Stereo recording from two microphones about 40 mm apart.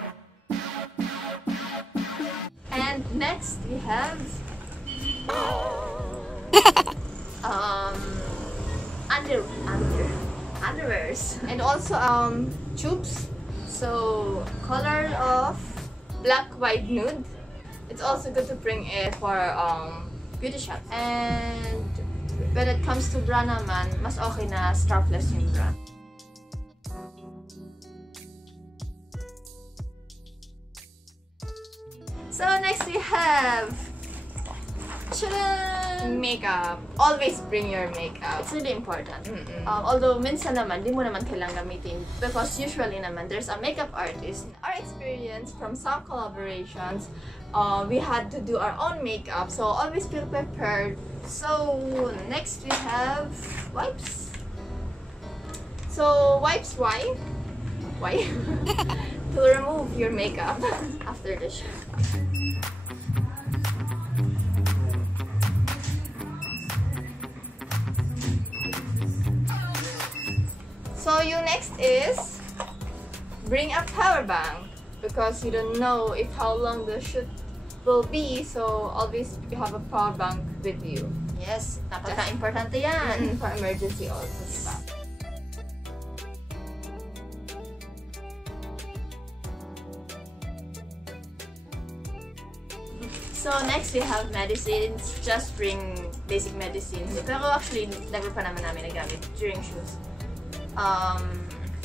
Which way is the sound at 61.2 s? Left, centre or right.
Centre.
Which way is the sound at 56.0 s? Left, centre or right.
Centre.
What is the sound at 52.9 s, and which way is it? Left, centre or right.
A woman's voice, centre.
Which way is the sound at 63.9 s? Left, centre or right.
Centre.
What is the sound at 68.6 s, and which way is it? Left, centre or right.
Music, centre.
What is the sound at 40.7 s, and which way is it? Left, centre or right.
A woman's voice, centre.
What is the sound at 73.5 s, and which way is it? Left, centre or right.
A woman's voice, centre.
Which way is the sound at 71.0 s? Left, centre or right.
Centre.